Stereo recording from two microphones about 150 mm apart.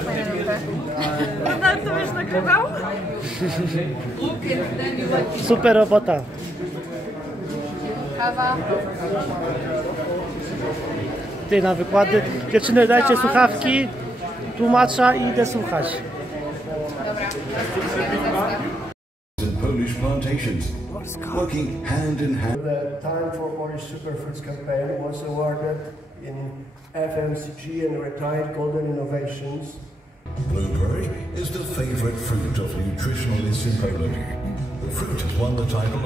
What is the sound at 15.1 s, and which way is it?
A woman's voice, 20° right (ahead or behind).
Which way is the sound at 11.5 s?
5° right (ahead or behind).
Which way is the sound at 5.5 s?
5° right (ahead or behind).